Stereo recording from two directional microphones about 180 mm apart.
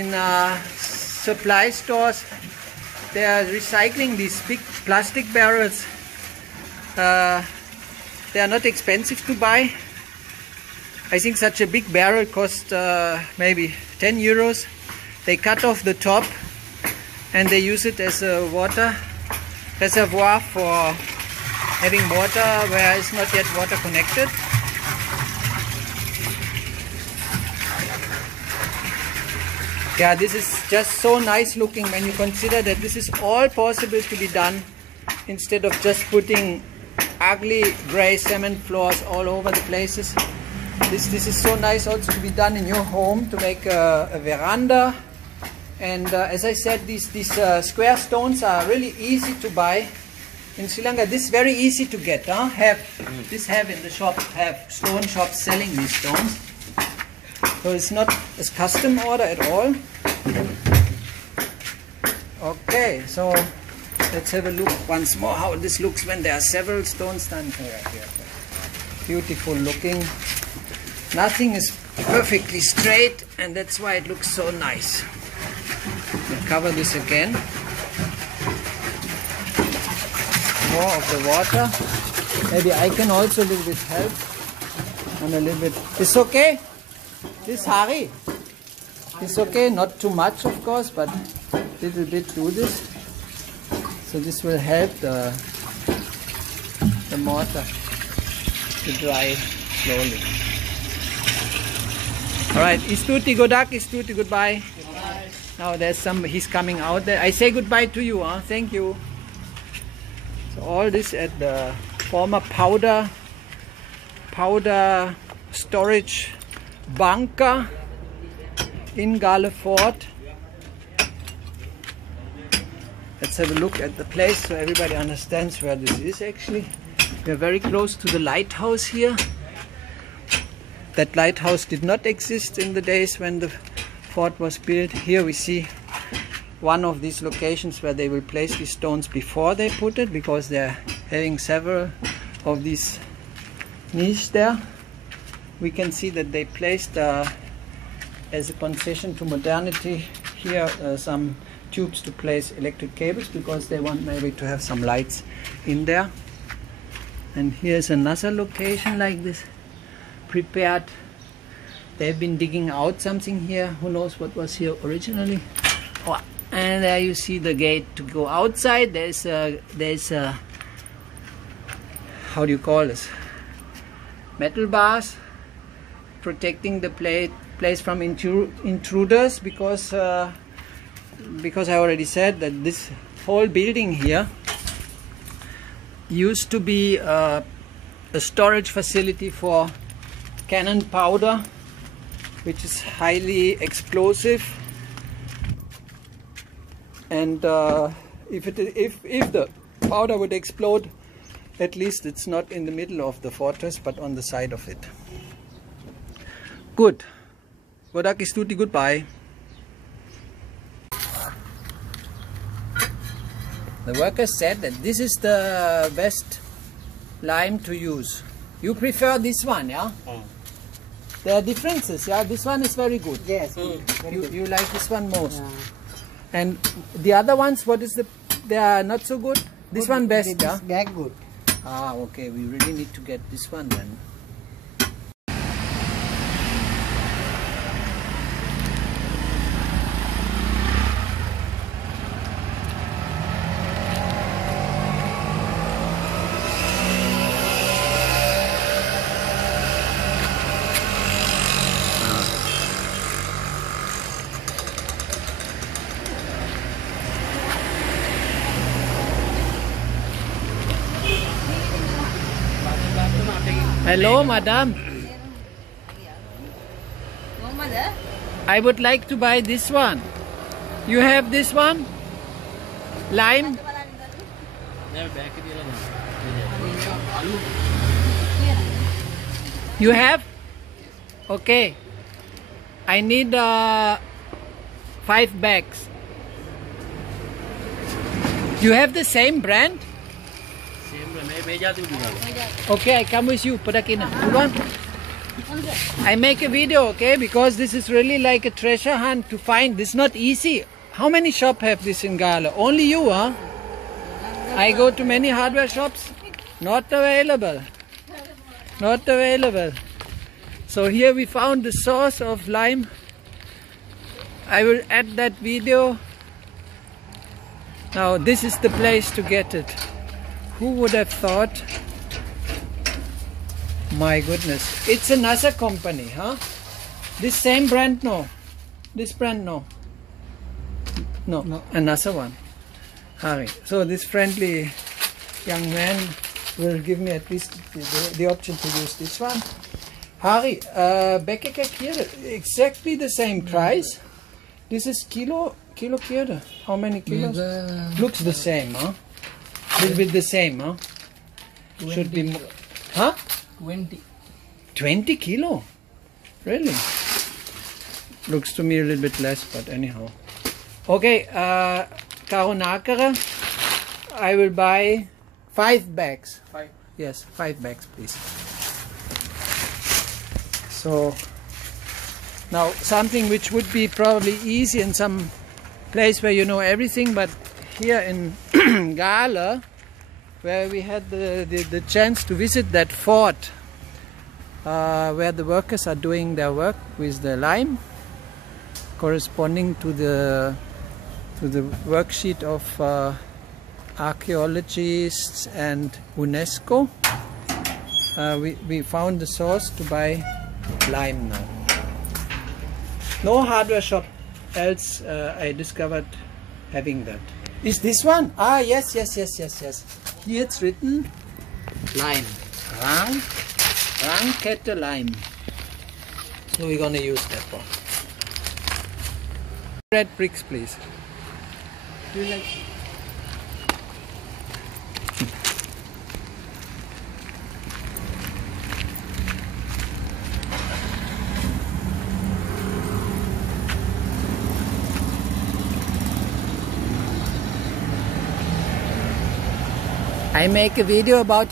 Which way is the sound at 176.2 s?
5° left (ahead or behind).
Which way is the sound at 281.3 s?
10° left (ahead or behind).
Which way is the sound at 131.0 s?
5° left (ahead or behind).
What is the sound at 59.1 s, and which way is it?
Speech, 15° left (ahead or behind).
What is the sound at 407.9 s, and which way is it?
Speech, 20° right (ahead or behind).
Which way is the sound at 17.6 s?
5° left (ahead or behind).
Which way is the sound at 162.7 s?
5° left (ahead or behind).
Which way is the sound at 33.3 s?
5° left (ahead or behind).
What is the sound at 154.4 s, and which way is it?
Speech, 20° left (ahead or behind).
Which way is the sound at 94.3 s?
15° right (ahead or behind).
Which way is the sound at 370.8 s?
15° right (ahead or behind).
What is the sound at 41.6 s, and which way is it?
Music, 10° left (ahead or behind).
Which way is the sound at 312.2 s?
20° left (ahead or behind).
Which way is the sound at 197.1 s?
10° left (ahead or behind).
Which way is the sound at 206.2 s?
10° left (ahead or behind).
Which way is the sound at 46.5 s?
10° left (ahead or behind).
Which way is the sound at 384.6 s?
10° right (ahead or behind).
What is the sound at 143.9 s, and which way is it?
Speech, 10° left (ahead or behind).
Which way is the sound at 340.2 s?
10° left (ahead or behind).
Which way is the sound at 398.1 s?
Centre (ahead or behind).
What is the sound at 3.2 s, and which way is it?
Speech, 5° left (ahead or behind).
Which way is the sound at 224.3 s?
5° left (ahead or behind).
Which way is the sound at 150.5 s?
20° left (ahead or behind).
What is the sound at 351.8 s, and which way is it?
Speech, 10° left (ahead or behind).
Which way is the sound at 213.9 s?
5° left (ahead or behind).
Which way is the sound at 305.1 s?
5° left (ahead or behind).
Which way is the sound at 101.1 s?
45° right (ahead or behind).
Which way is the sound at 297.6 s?
5° right (ahead or behind).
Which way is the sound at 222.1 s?
10° left (ahead or behind).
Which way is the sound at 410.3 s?
10° left (ahead or behind).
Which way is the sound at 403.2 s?
5° right (ahead or behind).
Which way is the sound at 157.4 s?
Centre (ahead or behind).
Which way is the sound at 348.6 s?
15° left (ahead or behind).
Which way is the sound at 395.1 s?
Centre (ahead or behind).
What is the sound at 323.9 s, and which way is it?
Speech, centre (ahead or behind).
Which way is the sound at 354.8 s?
15° left (ahead or behind).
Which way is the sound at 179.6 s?
20° left (ahead or behind).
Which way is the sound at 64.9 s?
20° left (ahead or behind).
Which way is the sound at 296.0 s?
20° left (ahead or behind).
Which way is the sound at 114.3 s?
Centre (ahead or behind).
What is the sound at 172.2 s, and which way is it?
Speech, 5° left (ahead or behind).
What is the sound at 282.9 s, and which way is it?
Speech, 10° left (ahead or behind).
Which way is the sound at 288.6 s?
20° left (ahead or behind).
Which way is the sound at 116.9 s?
5° right (ahead or behind).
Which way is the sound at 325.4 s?
5° left (ahead or behind).